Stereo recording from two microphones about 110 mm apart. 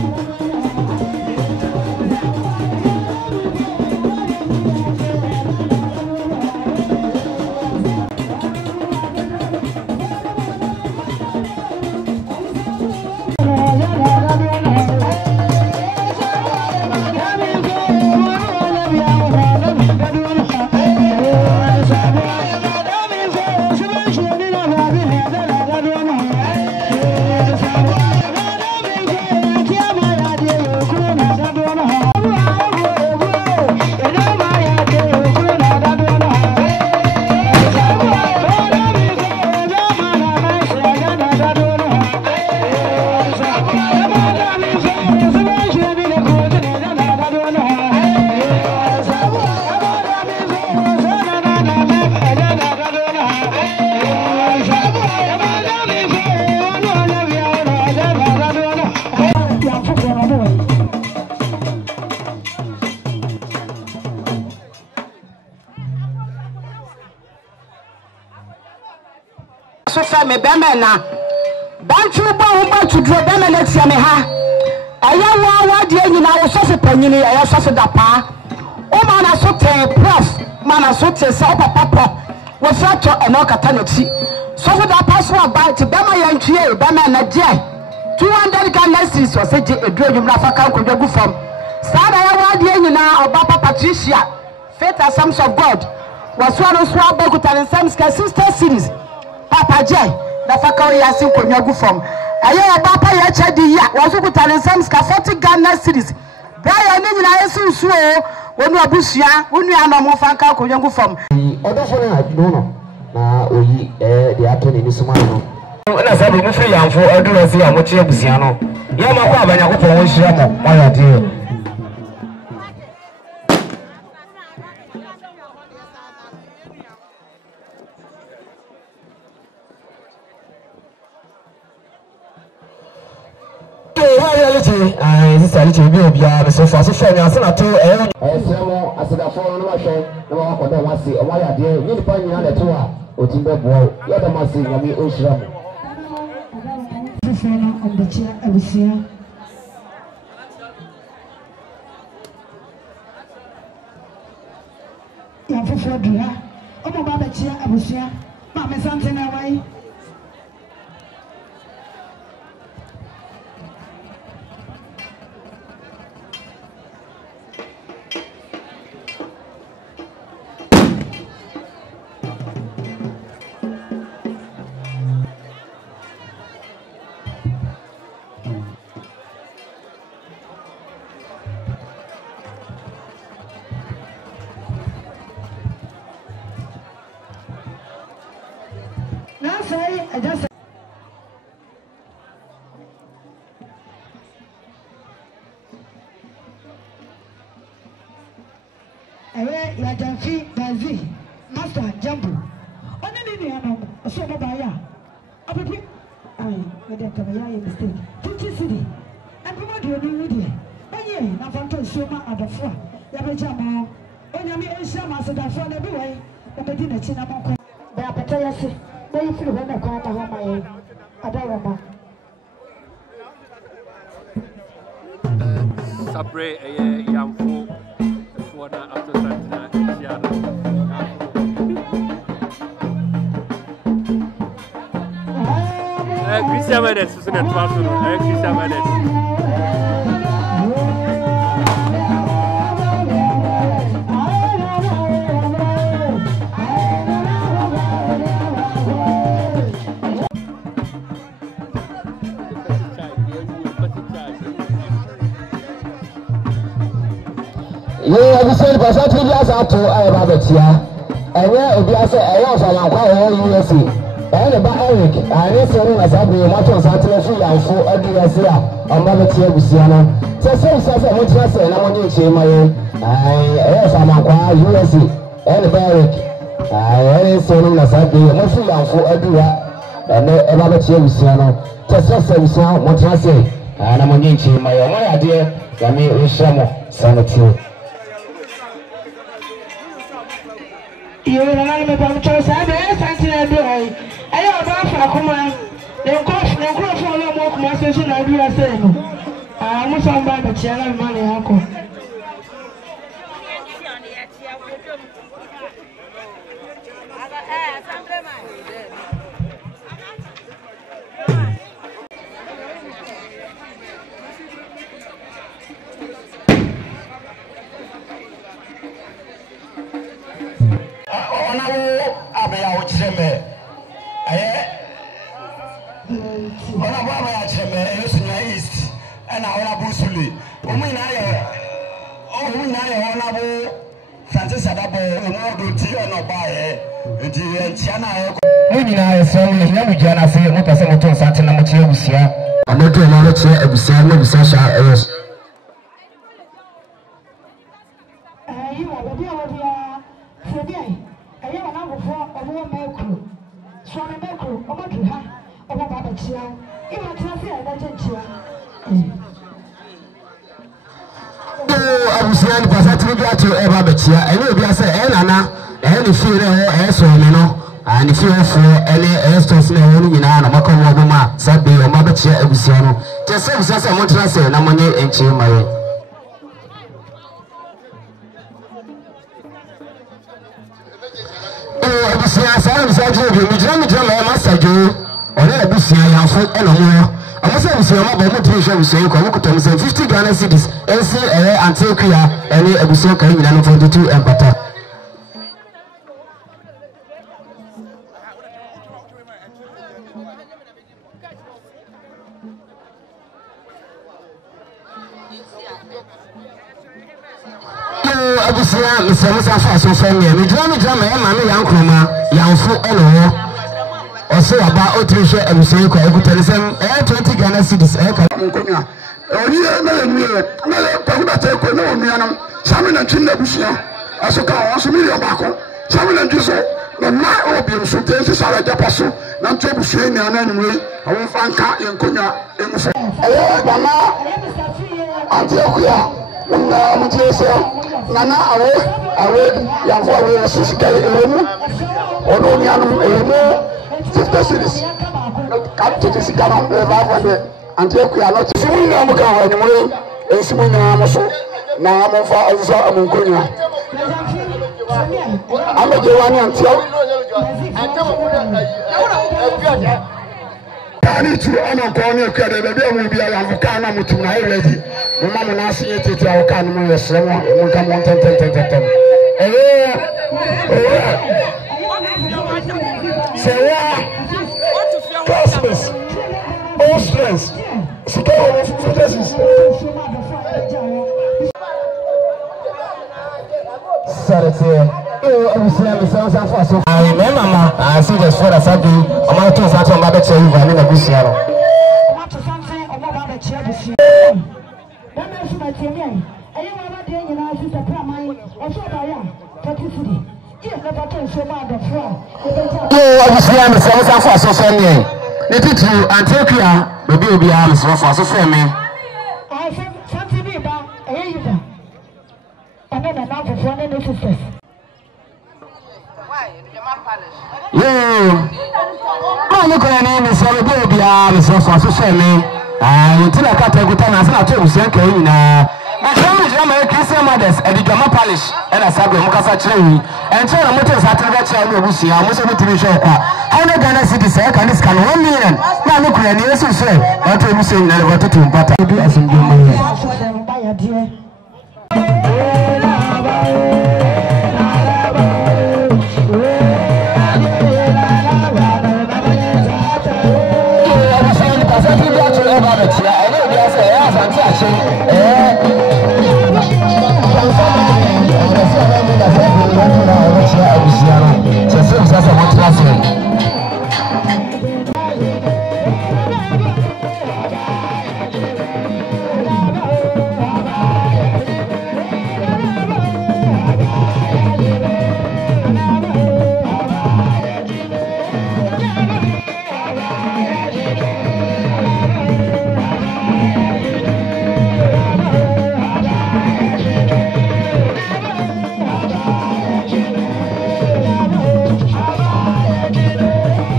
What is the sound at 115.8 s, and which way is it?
Speech, 20° left (ahead or behind).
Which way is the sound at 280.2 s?
10° left (ahead or behind).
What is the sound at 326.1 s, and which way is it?
Music, 20° left (ahead or behind).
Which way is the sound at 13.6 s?
20° right (ahead or behind).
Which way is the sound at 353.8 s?
5° left (ahead or behind).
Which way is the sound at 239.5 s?
15° right (ahead or behind).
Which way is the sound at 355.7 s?
5° left (ahead or behind).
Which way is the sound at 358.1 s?
20° right (ahead or behind).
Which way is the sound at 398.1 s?
35° right (ahead or behind).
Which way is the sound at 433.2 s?
40° right (ahead or behind).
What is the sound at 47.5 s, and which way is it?
Music, 15° right (ahead or behind).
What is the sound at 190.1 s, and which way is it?
Speech, 30° left (ahead or behind).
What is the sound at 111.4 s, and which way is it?
A man's voice, 15° left (ahead or behind).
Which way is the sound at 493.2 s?
15° right (ahead or behind).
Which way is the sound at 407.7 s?
20° right (ahead or behind).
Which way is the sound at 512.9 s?
10° left (ahead or behind).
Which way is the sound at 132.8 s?
20° left (ahead or behind).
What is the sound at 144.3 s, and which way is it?
Speech, 20° left (ahead or behind).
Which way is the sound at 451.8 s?
45° right (ahead or behind).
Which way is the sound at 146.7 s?
30° left (ahead or behind).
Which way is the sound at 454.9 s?
45° right (ahead or behind).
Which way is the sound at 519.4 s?
45° right (ahead or behind).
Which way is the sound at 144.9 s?
5° right (ahead or behind).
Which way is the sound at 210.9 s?
25° left (ahead or behind).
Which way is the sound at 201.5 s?
25° left (ahead or behind).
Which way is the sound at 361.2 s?
20° right (ahead or behind).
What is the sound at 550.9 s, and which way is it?
Music, 50° right (ahead or behind).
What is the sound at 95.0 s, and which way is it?
A man's voice, 45° right (ahead or behind).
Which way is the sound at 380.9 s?
20° right (ahead or behind).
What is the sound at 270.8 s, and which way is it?
Speech, 40° left (ahead or behind).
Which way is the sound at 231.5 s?
20° right (ahead or behind).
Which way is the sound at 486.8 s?
25° right (ahead or behind).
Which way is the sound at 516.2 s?
45° right (ahead or behind).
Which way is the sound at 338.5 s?
20° right (ahead or behind).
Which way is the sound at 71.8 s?
45° right (ahead or behind).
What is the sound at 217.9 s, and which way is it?
A man's voice, 5° right (ahead or behind).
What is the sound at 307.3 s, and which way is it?
Chatter, 15° left (ahead or behind).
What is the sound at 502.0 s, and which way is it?
A man's voice, 30° right (ahead or behind).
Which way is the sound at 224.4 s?
10° right (ahead or behind).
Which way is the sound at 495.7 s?
15° left (ahead or behind).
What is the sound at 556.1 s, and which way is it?
Music, 15° right (ahead or behind).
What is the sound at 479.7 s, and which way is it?
Speech, 30° left (ahead or behind).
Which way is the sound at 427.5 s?
15° right (ahead or behind).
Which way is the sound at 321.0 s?
20° left (ahead or behind).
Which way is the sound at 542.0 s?
15° right (ahead or behind).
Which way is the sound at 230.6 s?
30° right (ahead or behind).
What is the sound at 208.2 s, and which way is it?
Music, 20° left (ahead or behind).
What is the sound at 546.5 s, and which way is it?
Music, 15° right (ahead or behind).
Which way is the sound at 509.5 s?
10° left (ahead or behind).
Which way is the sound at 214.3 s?
25° left (ahead or behind).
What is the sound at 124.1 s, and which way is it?
Music, 15° right (ahead or behind).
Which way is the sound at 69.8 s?
50° right (ahead or behind).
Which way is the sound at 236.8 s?
25° right (ahead or behind).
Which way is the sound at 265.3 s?
35° left (ahead or behind).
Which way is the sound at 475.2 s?
20° left (ahead or behind).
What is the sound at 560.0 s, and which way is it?
Music, 45° right (ahead or behind).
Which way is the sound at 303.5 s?
5° right (ahead or behind).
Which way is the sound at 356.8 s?
5° left (ahead or behind).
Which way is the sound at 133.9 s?
20° left (ahead or behind).